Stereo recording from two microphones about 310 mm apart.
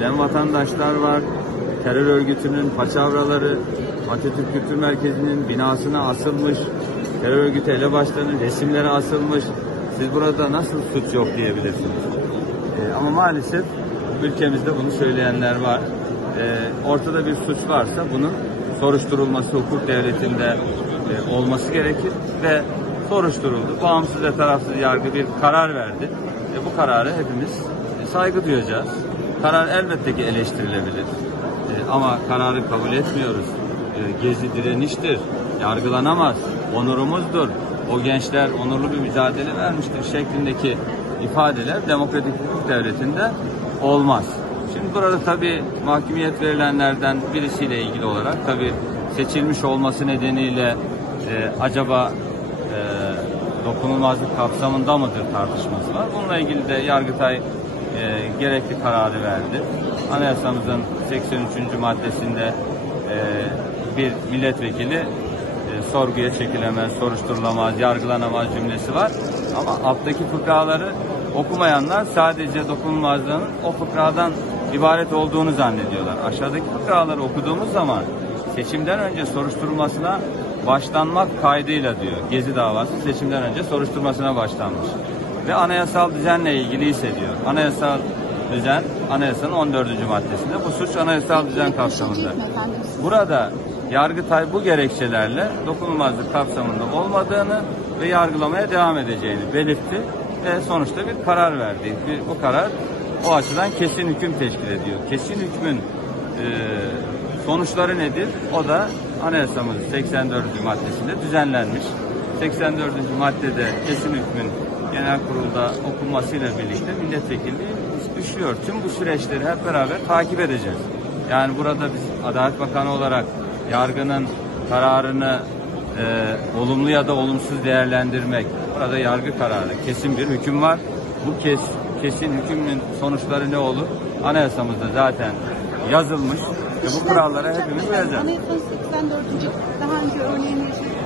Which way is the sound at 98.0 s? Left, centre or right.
Centre.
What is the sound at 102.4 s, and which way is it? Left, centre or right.
A man's voice, centre.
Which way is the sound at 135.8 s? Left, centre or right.
Centre.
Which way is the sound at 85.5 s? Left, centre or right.
Centre.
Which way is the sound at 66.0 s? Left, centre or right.
Centre.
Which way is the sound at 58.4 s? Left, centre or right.
Centre.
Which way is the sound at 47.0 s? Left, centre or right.
Centre.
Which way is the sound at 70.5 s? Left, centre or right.
Centre.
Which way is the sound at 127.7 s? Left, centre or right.
Centre.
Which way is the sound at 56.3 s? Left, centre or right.
Centre.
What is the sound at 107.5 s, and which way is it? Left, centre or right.
A man's voice, centre.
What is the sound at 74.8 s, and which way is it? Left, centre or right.
A man's voice, centre.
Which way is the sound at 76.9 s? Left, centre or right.
Centre.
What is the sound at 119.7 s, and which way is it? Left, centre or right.
A man's voice, centre.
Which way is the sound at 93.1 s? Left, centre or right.
Centre.